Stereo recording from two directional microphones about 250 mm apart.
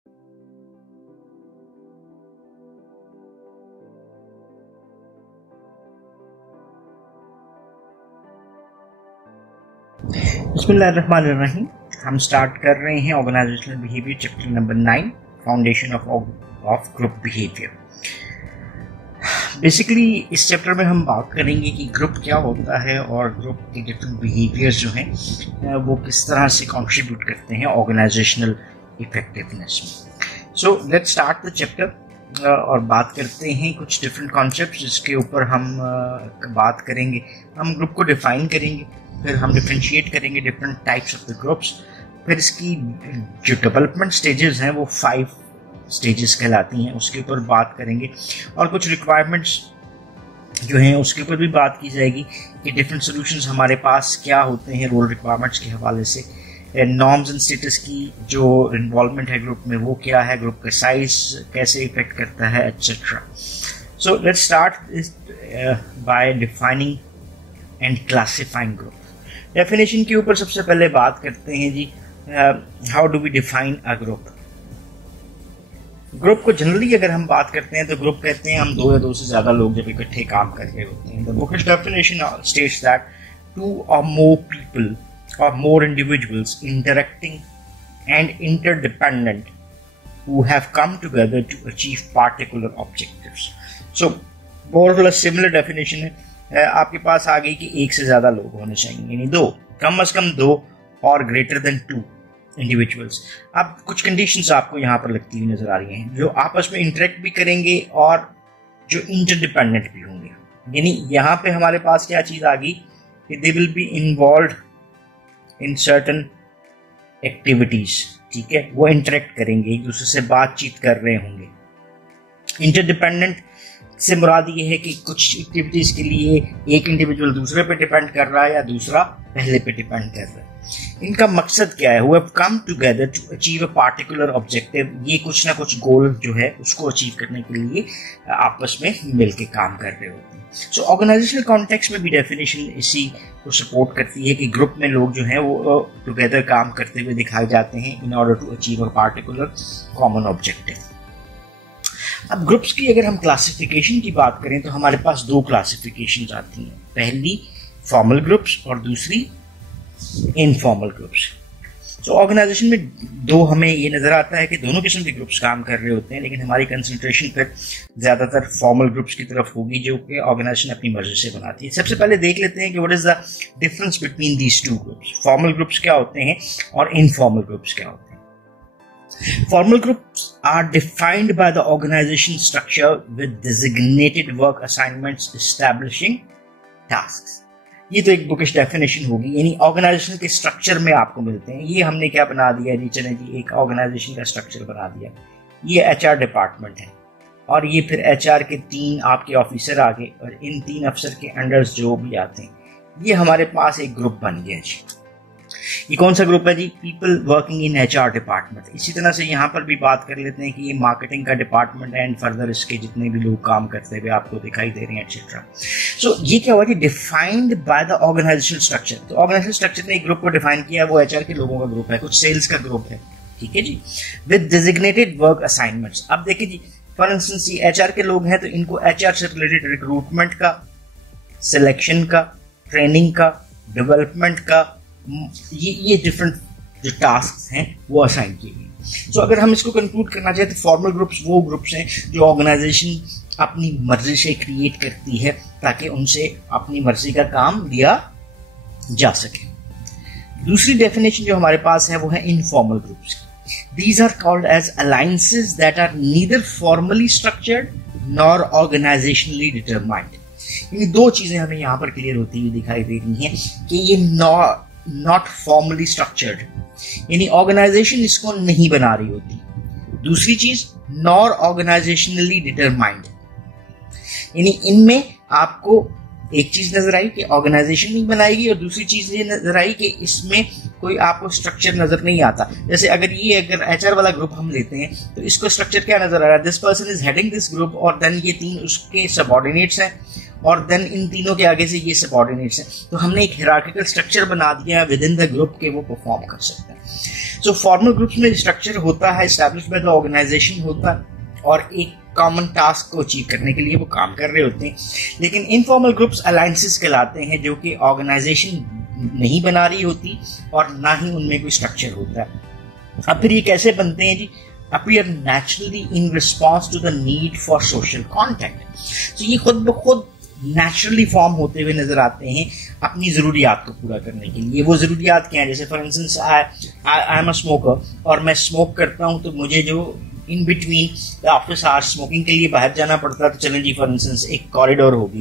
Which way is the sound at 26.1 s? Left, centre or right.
Centre.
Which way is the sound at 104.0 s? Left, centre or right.
Centre.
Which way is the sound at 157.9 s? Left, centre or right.
Centre.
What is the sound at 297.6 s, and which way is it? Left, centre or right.
Speech, centre.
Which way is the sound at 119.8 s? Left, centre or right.
Centre.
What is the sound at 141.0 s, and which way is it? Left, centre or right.
Speech, centre.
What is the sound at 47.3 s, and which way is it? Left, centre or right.
Speech, centre.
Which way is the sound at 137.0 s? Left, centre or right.
Right.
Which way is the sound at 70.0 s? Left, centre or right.
Centre.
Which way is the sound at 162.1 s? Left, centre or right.
Centre.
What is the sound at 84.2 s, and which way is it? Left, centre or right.
Speech, centre.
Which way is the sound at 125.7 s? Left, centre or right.
Centre.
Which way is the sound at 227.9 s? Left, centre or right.
Centre.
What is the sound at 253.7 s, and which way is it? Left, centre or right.
Speech, centre.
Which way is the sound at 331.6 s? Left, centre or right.
Centre.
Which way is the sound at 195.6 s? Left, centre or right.
Centre.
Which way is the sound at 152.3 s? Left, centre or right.
Centre.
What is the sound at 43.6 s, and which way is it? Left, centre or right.
Speech, centre.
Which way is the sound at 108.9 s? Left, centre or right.
Centre.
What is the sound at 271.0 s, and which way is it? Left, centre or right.
Speech, centre.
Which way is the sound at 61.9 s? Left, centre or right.
Centre.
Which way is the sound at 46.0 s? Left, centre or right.
Centre.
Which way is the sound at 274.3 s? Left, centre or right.
Centre.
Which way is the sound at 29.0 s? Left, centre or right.
Centre.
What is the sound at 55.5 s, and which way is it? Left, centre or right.
Speech, right.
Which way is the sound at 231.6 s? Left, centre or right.
Centre.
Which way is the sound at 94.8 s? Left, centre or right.
Centre.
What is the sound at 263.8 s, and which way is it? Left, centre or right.
Speech, centre.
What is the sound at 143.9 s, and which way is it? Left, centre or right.
Speech, centre.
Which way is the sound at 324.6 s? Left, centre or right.
Centre.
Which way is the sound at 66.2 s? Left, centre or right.
Right.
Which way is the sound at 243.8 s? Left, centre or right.
Centre.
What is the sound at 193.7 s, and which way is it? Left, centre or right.
Speech, centre.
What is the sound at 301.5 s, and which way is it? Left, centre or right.
Speech, centre.